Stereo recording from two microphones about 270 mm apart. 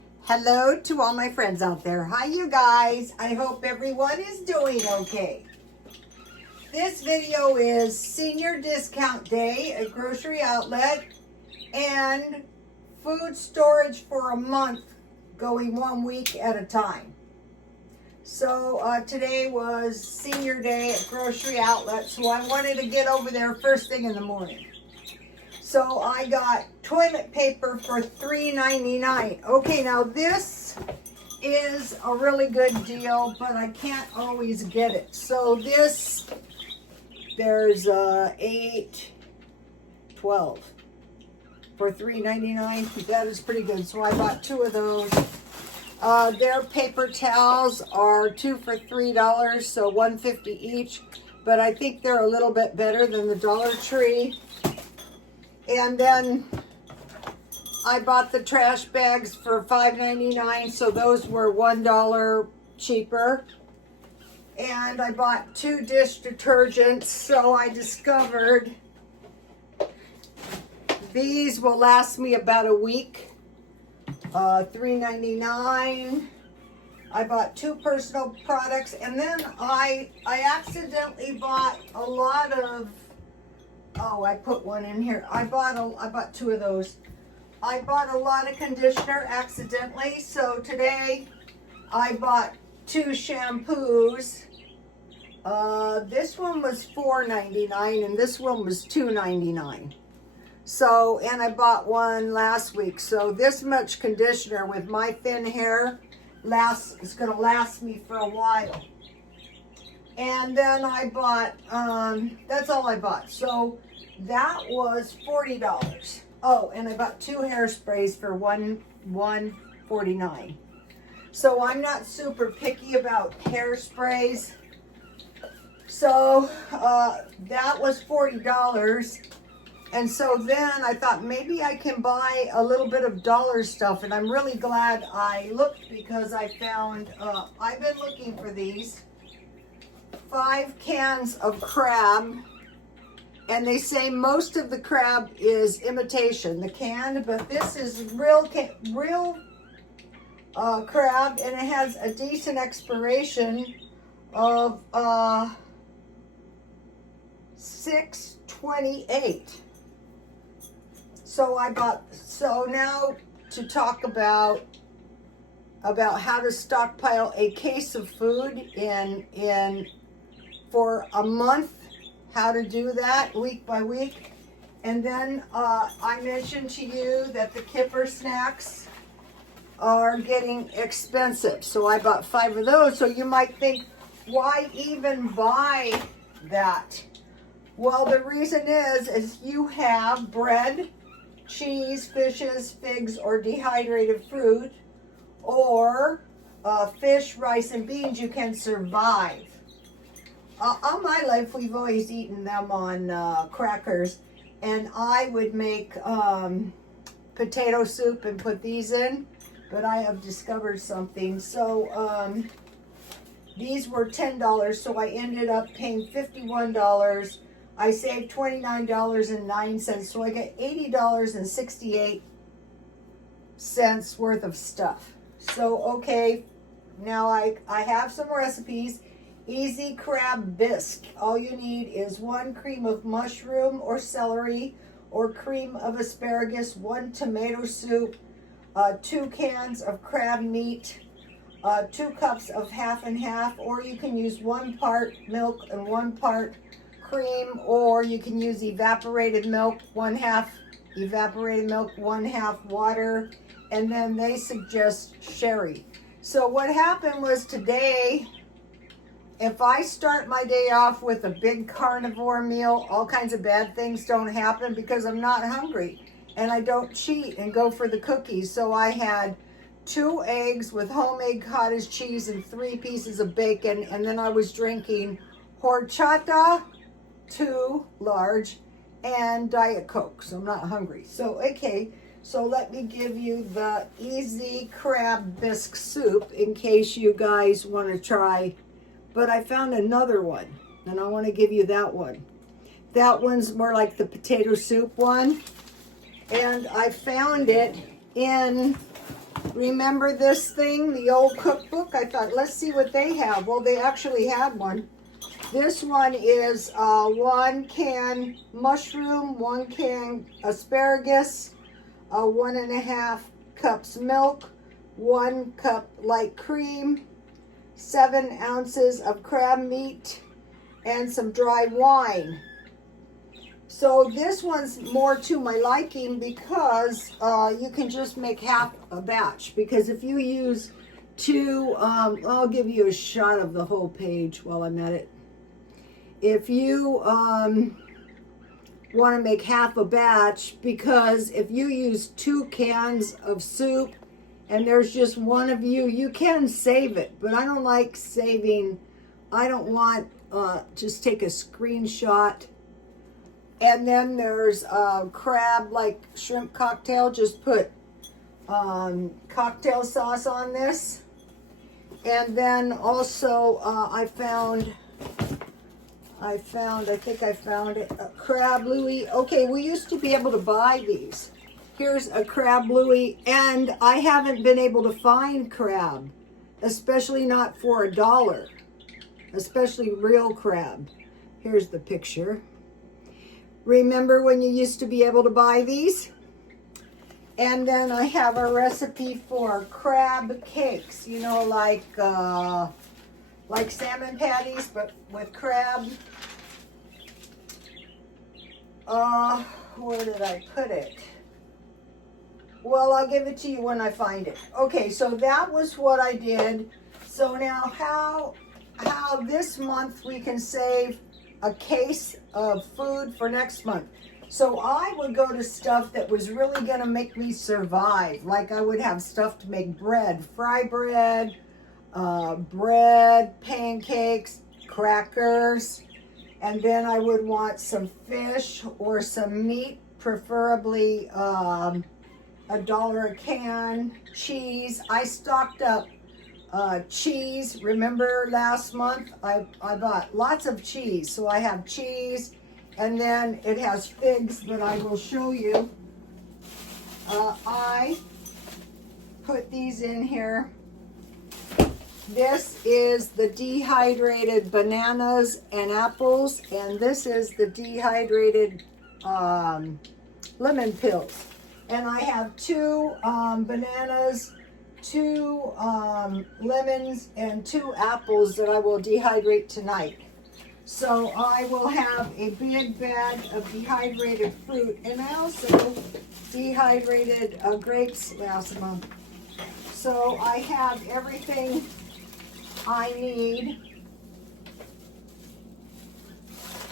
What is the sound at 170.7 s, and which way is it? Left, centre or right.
Speech, centre.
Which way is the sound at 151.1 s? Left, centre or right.
Centre.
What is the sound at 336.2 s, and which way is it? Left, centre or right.
Speech, left.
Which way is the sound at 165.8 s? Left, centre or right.
Centre.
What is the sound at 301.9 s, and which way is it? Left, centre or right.
Speech, centre.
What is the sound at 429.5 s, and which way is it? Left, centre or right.
Speech, centre.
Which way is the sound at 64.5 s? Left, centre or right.
Centre.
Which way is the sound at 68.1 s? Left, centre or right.
Left.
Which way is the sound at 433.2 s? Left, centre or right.
Centre.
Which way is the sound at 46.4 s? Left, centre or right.
Centre.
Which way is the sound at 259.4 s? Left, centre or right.
Centre.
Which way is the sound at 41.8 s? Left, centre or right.
Left.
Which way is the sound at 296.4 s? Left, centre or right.
Centre.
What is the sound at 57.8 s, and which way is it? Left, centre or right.
Speech, centre.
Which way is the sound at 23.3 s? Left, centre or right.
Centre.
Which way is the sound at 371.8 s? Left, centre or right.
Centre.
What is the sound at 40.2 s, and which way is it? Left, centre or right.
Speech, left.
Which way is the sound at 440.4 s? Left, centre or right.
Centre.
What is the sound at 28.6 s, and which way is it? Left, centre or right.
A woman's voice, centre.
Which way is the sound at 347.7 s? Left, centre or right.
Left.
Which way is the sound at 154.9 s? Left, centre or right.
Centre.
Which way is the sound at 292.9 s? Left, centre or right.
Left.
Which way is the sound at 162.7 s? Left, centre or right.
Centre.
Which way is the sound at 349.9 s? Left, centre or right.
Left.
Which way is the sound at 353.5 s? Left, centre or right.
Left.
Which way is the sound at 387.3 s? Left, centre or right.
Left.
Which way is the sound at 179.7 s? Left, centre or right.
Centre.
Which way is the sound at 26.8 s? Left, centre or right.
Centre.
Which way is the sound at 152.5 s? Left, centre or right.
Centre.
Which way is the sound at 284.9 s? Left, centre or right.
Centre.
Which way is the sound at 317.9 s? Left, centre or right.
Centre.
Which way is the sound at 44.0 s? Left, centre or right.
Centre.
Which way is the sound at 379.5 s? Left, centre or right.
Left.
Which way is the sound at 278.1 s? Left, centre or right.
Centre.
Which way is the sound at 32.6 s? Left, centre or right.
Centre.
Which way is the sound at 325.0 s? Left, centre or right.
Centre.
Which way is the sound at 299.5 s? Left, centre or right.
Centre.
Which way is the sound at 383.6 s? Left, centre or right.
Left.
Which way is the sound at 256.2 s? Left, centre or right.
Centre.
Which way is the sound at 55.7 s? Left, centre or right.
Centre.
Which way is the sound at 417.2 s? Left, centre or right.
Centre.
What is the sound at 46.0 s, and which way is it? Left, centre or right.
Speech, centre.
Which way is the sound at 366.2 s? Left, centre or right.
Left.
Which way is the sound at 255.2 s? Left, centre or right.
Centre.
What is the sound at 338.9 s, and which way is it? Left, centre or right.
Speech, left.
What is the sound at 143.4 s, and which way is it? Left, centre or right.
A woman's voice, centre.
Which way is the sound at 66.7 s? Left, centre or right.
Left.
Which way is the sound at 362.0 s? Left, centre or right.
Centre.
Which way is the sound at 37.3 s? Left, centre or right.
Left.